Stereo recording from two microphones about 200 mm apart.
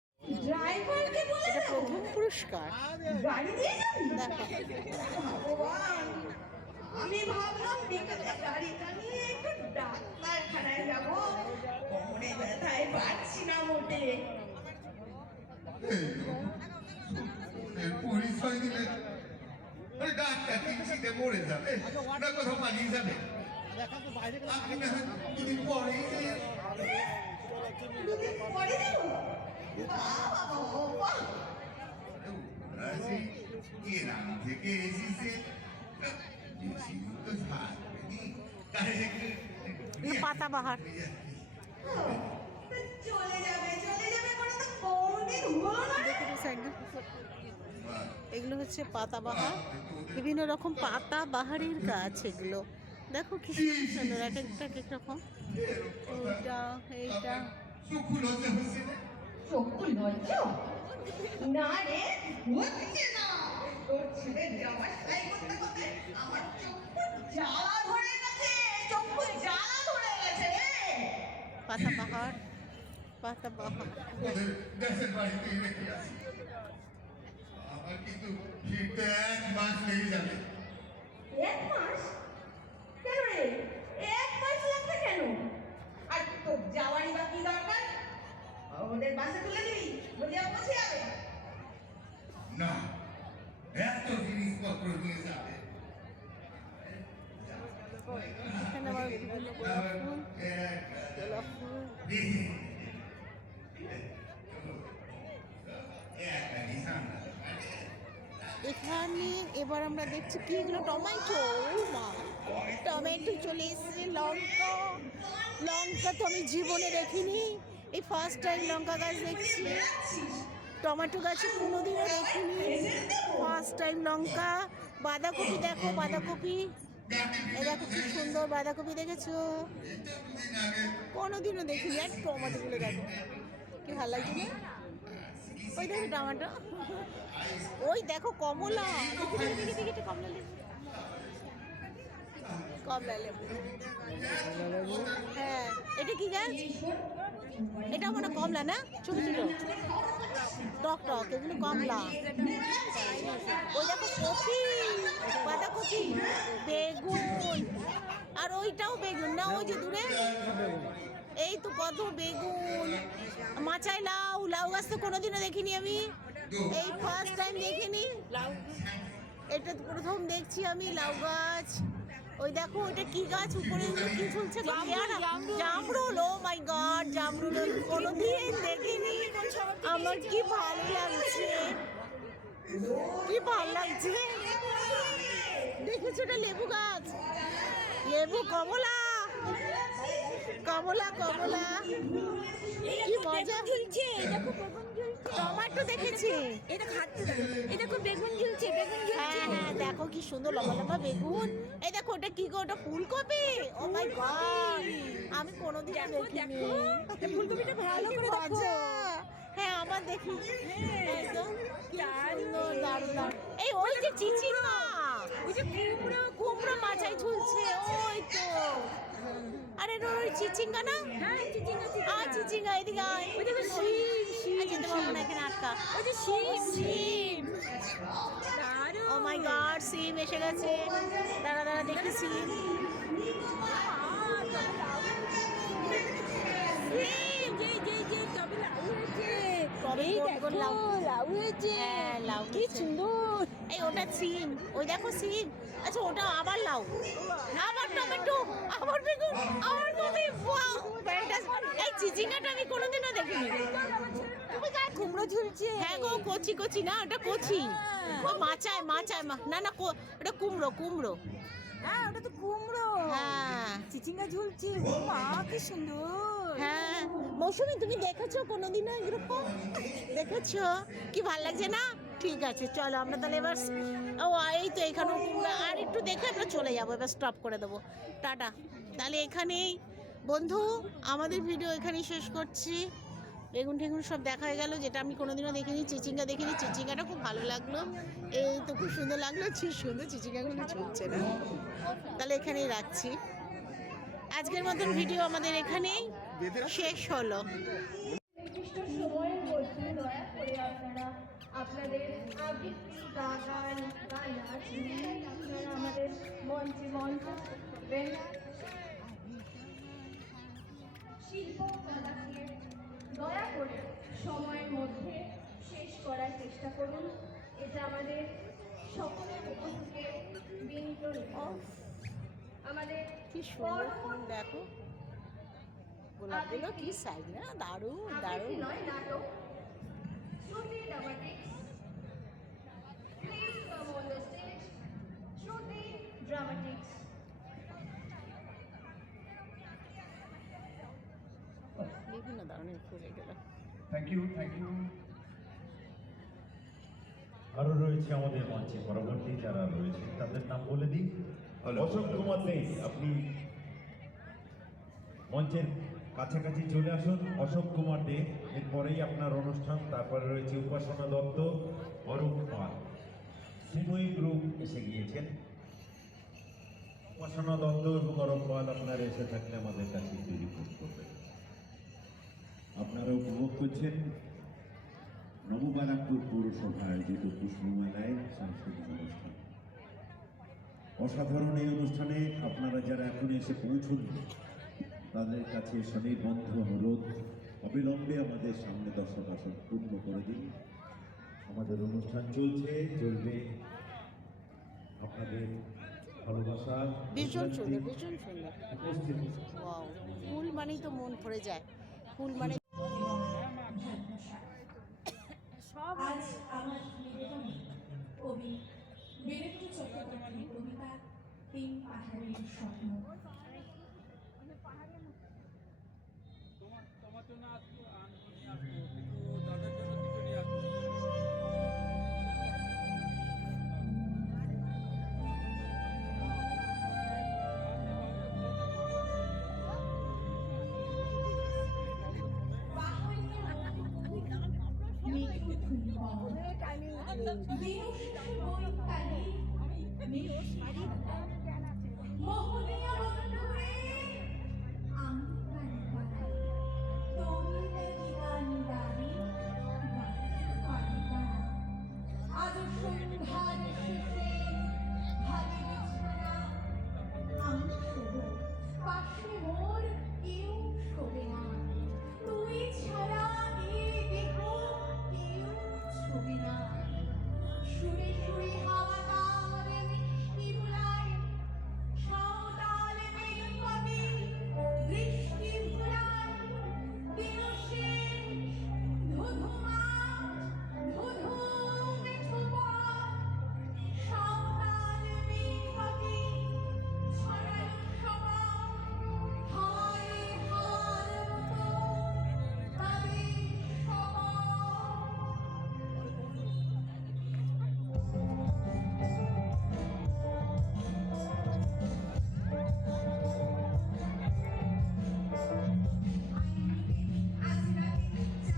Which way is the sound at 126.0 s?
5° left (ahead or behind).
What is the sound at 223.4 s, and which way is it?
A woman's voice, 55° left (ahead or behind).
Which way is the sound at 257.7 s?
20° left (ahead or behind).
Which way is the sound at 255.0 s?
15° left (ahead or behind).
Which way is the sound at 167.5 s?
40° right (ahead or behind).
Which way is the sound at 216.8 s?
5° right (ahead or behind).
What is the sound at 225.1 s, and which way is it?
A woman's voice, 5° right (ahead or behind).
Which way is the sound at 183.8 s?
40° right (ahead or behind).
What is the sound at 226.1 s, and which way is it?
Speech, 25° left (ahead or behind).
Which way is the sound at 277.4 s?
5° right (ahead or behind).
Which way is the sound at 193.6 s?
40° right (ahead or behind).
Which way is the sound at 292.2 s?
Centre (ahead or behind).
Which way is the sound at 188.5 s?
15° right (ahead or behind).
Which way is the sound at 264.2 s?
15° left (ahead or behind).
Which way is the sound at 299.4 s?
20° left (ahead or behind).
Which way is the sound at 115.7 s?
20° right (ahead or behind).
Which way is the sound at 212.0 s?
35° left (ahead or behind).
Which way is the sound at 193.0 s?
25° right (ahead or behind).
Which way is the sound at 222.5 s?
10° right (ahead or behind).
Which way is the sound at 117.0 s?
15° right (ahead or behind).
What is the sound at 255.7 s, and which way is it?
Speech, 5° right (ahead or behind).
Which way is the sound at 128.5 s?
5° left (ahead or behind).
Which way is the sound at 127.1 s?
50° right (ahead or behind).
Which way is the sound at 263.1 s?
5° right (ahead or behind).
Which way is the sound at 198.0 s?
35° left (ahead or behind).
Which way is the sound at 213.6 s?
Centre (ahead or behind).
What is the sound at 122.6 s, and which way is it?
Speech, 45° right (ahead or behind).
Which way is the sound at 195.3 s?
10° right (ahead or behind).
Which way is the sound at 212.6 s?
20° left (ahead or behind).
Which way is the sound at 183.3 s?
Centre (ahead or behind).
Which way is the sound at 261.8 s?
20° left (ahead or behind).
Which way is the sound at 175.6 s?
5° right (ahead or behind).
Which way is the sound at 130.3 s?
50° right (ahead or behind).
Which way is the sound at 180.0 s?
10° right (ahead or behind).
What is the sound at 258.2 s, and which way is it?
Speech, 5° right (ahead or behind).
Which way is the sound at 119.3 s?
60° right (ahead or behind).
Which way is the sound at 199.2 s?
Centre (ahead or behind).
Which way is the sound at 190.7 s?
15° right (ahead or behind).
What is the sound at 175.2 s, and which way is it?
Music, 25° right (ahead or behind).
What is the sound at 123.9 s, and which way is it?
A woman's voice, 20° right (ahead or behind).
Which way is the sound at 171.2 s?
20° right (ahead or behind).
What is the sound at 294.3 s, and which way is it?
Speech, 5° right (ahead or behind).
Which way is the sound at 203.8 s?
15° left (ahead or behind).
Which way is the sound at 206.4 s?
30° left (ahead or behind).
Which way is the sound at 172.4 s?
15° right (ahead or behind).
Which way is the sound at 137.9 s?
15° right (ahead or behind).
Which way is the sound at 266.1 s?
20° left (ahead or behind).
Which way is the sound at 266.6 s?
5° right (ahead or behind).